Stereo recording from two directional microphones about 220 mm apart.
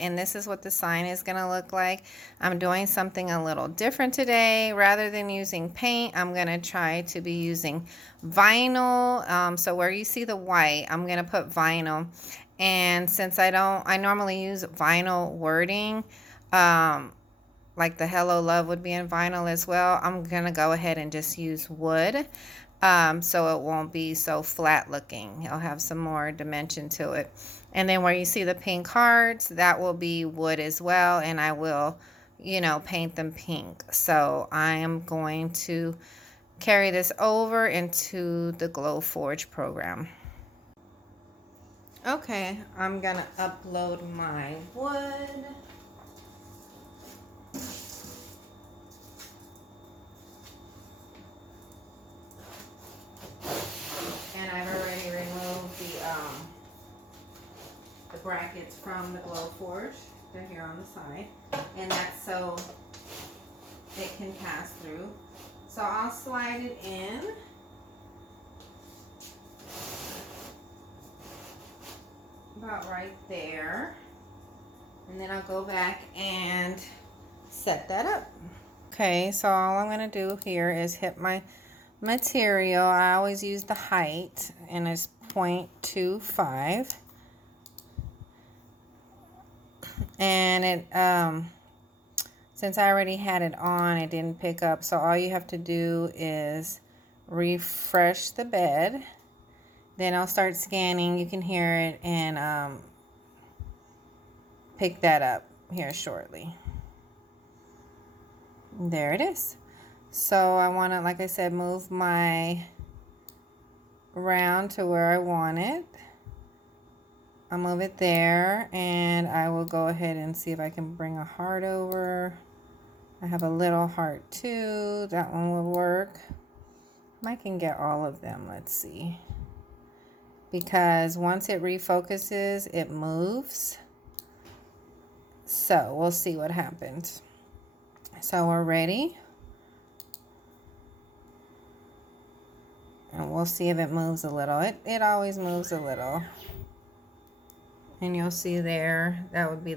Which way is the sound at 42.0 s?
Centre (ahead or behind).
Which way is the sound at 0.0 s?
Centre (ahead or behind).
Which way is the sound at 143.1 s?
15° right (ahead or behind).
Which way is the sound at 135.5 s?
15° right (ahead or behind).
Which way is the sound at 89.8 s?
15° right (ahead or behind).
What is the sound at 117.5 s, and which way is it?
Speech, 15° right (ahead or behind).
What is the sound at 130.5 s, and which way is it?
A woman's voice, 15° right (ahead or behind).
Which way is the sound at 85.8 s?
10° right (ahead or behind).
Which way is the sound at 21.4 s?
Centre (ahead or behind).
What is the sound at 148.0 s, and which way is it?
Speech, 10° right (ahead or behind).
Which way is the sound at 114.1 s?
15° right (ahead or behind).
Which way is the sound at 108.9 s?
10° right (ahead or behind).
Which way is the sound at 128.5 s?
15° right (ahead or behind).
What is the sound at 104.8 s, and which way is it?
Speech, 10° right (ahead or behind).